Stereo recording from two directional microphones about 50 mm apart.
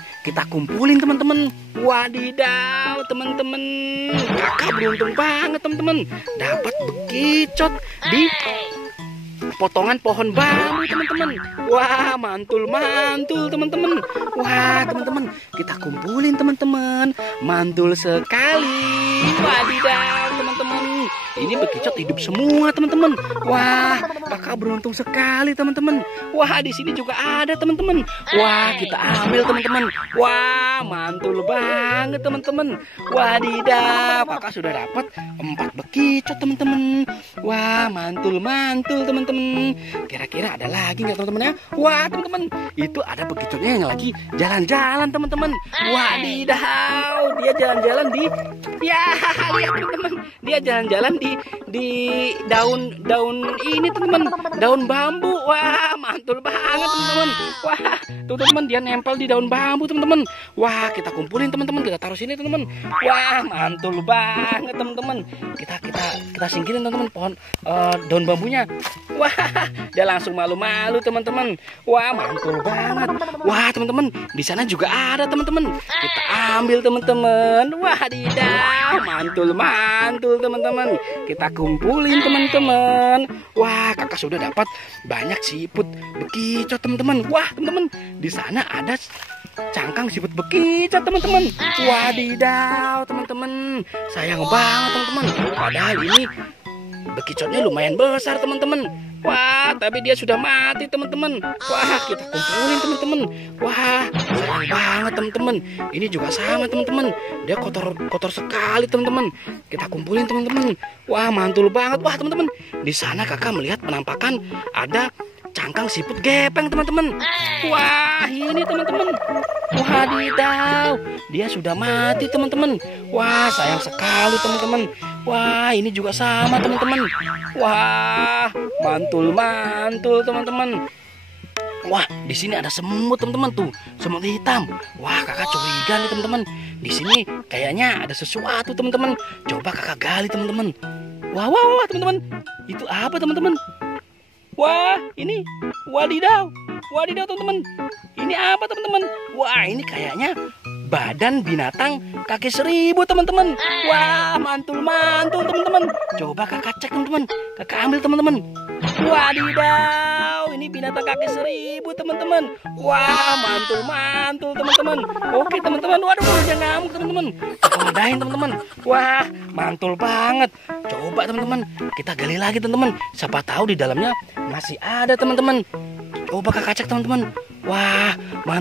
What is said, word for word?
kita kumpulin teman-teman. Wadidaw teman-teman, kakak beruntung banget teman-teman, dapat bekicot di potongan pohon bambu teman-teman. Wah, mantul-mantul teman-teman. Wah teman-teman, kita kumpulin teman-teman, mantul sekali. Wadidaw teman-teman, ini bekicot hidup semua teman-teman. Wah, kakak beruntung sekali teman-teman. Wah, di sini juga ada teman-teman. Wah, kita ambil teman-teman. Wah, mantul banget teman-teman. Wadidaw, kakak sudah dapat empat bekicot teman-teman. Wah, mantul-mantul teman-teman. Kira-kira ada lagi nggak teman-teman ya? Wah teman-teman, itu ada bekicotnya yang lagi jalan-jalan teman-teman. Wadidaw, dia jalan-jalan di, ya lihat teman-teman, dia jalan-jalan di di daun-daun ini teman-teman, daun bambu. Wah, mantul banget teman-teman. Wah, tuh teman-teman, dia nempel di daun bambu teman-teman. Wah, kita kumpulin teman-teman, kita taruh sini teman-teman. Wah, mantul banget teman-teman. Kita kita kita singkirin teman-teman pohon uh, daun bambunya. Wah, dia langsung malu-malu teman-teman. Wah, mantul banget. Wah teman-teman, di sana juga ada teman-teman. Kita ambil teman-teman. Wah, didaw, mantul-mantul teman-teman. Kita kumpulin teman-teman. Wah, kakak sudah dapat banyak siput bekicot teman-teman. Wah teman-teman, di sana ada cangkang siput bekicot teman-teman. Wadidaw teman-teman, sayang banget teman-teman. Padahal ini bekicotnya lumayan besar teman-teman. Wah, tapi dia sudah mati teman-teman. Wah, kita kumpulin teman-teman. Wah, sayang banget teman-teman. Ini juga sama teman-teman. Dia kotor kotor sekali teman-teman. Kita kumpulin teman-teman. Wah, mantul banget. Wah teman-teman, di sana kakak melihat penampakan ada cangkang siput gepeng teman-teman. Wah, ini teman-teman. Wadidaw, dia sudah mati teman-teman. Wah, sayang sekali teman-teman. Wah, ini juga sama teman-teman. Wah, mantul-mantul teman-teman. Wah, di sini ada semut teman-teman tuh, semut hitam. Wah, kakak curiga nih teman-teman. Di sini kayaknya ada sesuatu teman-teman. Coba kakak gali teman-teman. Wah, wah, wah teman-teman. Itu apa teman-teman? Wah, ini wadidaw. Wadidaw teman-teman. Ini apa teman-teman? Wah, ini kayaknya badan binatang kaki seribu teman-teman. Wah, mantul-mantul teman-teman. Coba kakak cek teman-teman. Kakak ambil teman-teman. Wadidaw, ini binatang kaki seribu teman-teman. Wah, mantul-mantul teman-teman. Oke teman-teman. Waduh, dia ngamuk teman-teman. Kita wadahin teman-teman. Wah, mantul banget. Coba teman-teman, kita gali lagi teman-teman. Siapa tahu di dalamnya masih ada teman-teman. Coba kakak cek teman-teman. Wah, mantul.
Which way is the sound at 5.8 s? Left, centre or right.
Centre.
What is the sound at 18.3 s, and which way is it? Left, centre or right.
Gargling, right.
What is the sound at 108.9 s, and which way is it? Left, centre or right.
Speech, right.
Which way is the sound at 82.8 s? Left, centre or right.
Right.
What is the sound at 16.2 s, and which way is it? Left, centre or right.
Speech, right.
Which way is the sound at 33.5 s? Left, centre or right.
Centre.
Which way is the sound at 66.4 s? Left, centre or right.
Left.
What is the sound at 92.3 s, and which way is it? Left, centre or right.
Music, right.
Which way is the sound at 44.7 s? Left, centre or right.
Right.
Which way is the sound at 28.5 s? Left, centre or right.
Left.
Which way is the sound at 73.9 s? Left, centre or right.
Right.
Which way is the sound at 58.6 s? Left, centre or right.
Left.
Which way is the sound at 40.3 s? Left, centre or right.
Left.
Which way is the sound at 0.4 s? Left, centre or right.
Right.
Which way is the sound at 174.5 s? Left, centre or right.
Left.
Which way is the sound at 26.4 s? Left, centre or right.
Right.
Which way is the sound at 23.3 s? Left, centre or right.
Centre.